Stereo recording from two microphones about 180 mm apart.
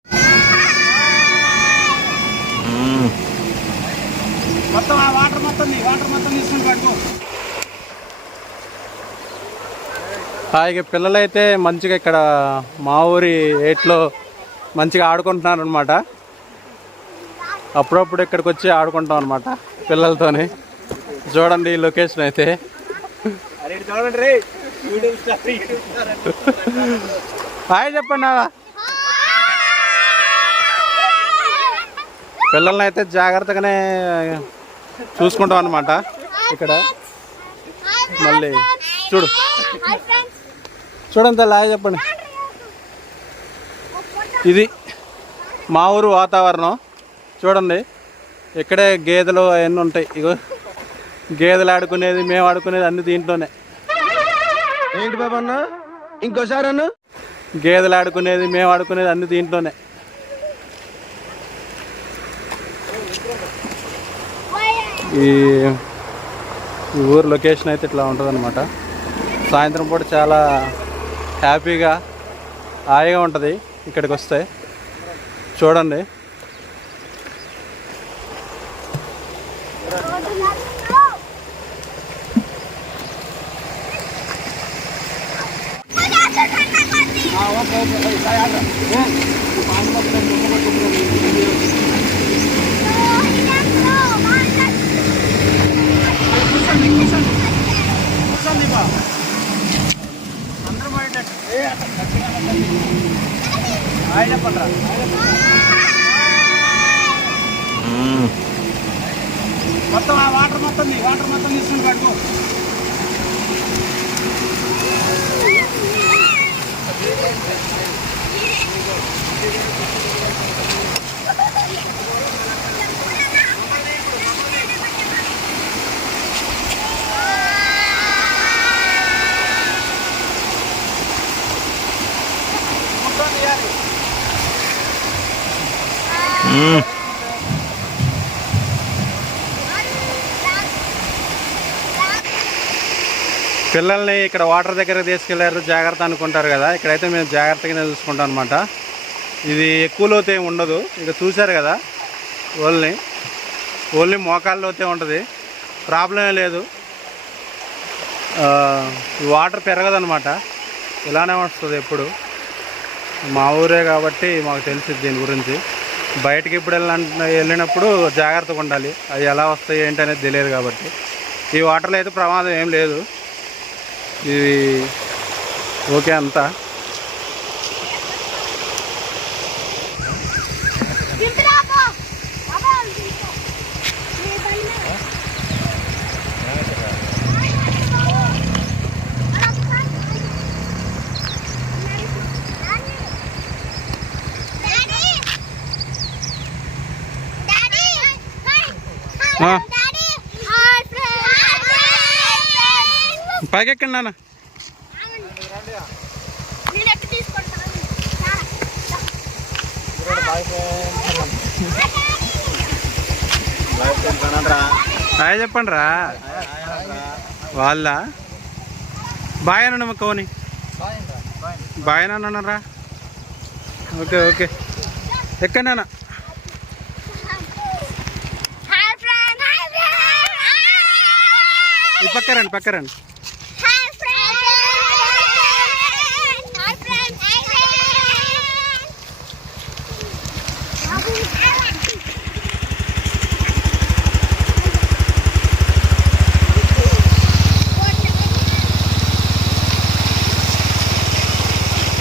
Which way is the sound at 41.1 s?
20° left (ahead or behind).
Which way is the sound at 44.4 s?
Centre (ahead or behind).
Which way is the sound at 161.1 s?
15° right (ahead or behind).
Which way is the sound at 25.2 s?
40° right (ahead or behind).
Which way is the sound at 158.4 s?
10° right (ahead or behind).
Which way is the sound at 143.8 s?
Centre (ahead or behind).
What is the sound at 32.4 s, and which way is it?
Speech, centre (ahead or behind).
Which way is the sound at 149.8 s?
5° right (ahead or behind).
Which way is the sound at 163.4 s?
10° right (ahead or behind).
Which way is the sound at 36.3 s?
20° left (ahead or behind).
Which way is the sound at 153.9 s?
Centre (ahead or behind).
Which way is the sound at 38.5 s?
25° right (ahead or behind).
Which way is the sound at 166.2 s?
10° right (ahead or behind).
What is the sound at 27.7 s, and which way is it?
Speech, centre (ahead or behind).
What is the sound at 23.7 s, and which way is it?
Speech, 5° right (ahead or behind).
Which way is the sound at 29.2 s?
5° left (ahead or behind).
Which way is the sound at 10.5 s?
Centre (ahead or behind).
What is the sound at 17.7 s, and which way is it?
Speech, 5° left (ahead or behind).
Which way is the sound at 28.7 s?
20° left (ahead or behind).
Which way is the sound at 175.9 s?
5° right (ahead or behind).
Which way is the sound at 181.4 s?
20° left (ahead or behind).